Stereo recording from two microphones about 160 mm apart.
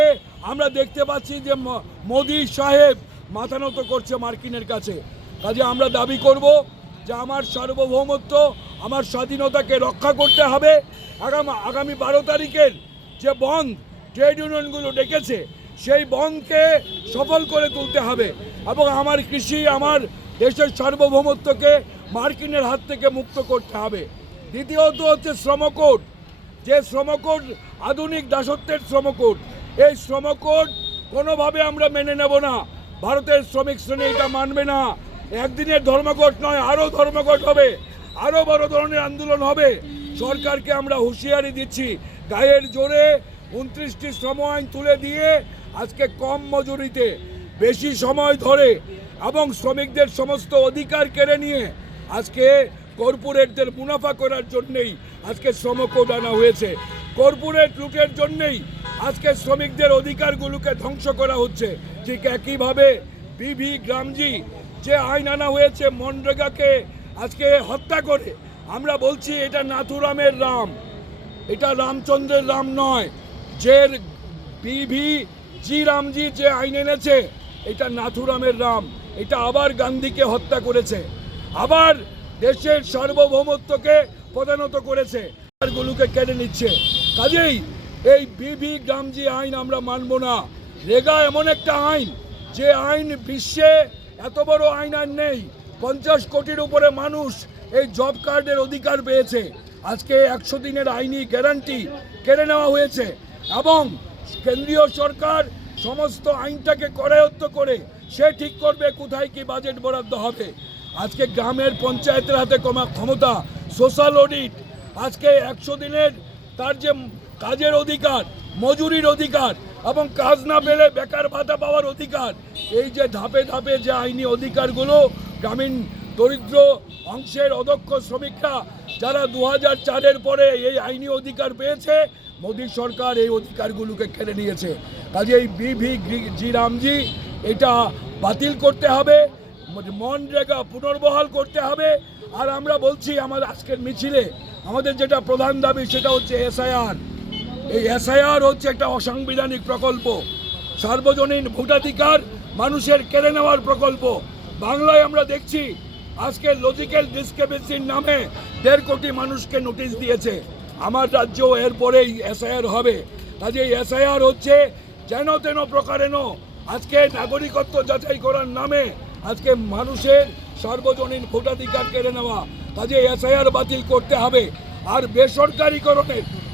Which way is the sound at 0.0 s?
15° right (ahead or behind).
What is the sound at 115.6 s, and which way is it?
Speech, 45° right (ahead or behind).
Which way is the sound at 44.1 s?
20° right (ahead or behind).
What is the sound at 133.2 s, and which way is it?
A man's voice, 25° right (ahead or behind).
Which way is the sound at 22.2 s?
25° right (ahead or behind).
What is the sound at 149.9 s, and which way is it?
A man's voice, 35° right (ahead or behind).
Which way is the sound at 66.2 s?
20° right (ahead or behind).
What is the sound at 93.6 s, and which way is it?
A man's voice, 15° right (ahead or behind).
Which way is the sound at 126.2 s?
25° right (ahead or behind).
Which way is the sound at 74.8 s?
10° right (ahead or behind).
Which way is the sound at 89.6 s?
15° right (ahead or behind).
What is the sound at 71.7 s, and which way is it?
A man's voice, 25° right (ahead or behind).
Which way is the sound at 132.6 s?
15° right (ahead or behind).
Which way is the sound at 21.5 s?
15° right (ahead or behind).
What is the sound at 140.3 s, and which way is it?
A man's voice, 25° right (ahead or behind).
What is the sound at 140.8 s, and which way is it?
A man's voice, 10° right (ahead or behind).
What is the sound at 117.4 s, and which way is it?
A man's voice, 20° right (ahead or behind).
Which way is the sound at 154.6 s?
30° right (ahead or behind).